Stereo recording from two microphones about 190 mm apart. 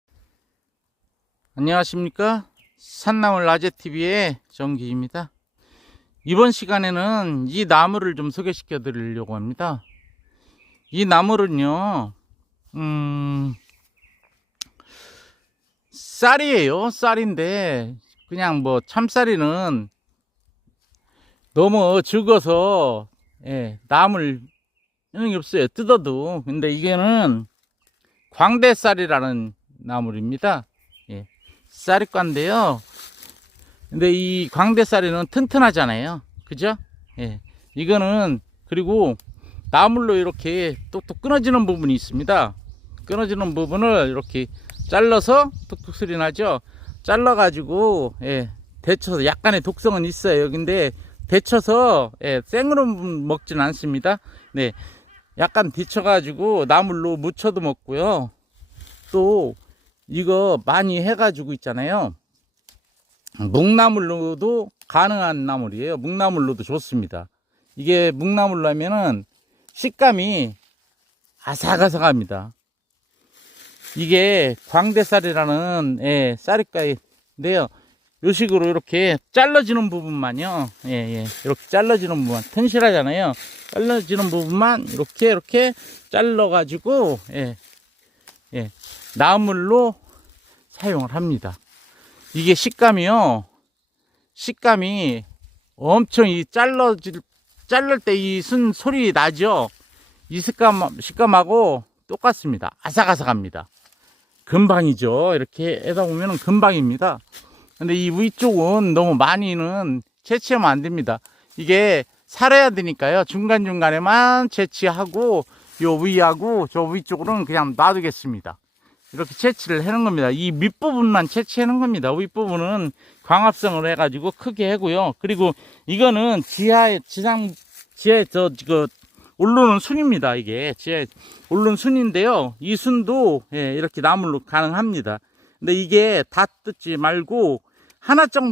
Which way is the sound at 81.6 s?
15° right (ahead or behind).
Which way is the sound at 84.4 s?
20° right (ahead or behind).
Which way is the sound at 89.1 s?
5° right (ahead or behind).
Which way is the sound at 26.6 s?
15° left (ahead or behind).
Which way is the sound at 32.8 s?
65° left (ahead or behind).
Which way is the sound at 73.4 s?
70° left (ahead or behind).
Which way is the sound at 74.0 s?
10° right (ahead or behind).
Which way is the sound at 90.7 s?
10° right (ahead or behind).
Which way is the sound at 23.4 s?
5° right (ahead or behind).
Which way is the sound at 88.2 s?
5° right (ahead or behind).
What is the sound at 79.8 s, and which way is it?
Speech, 15° right (ahead or behind).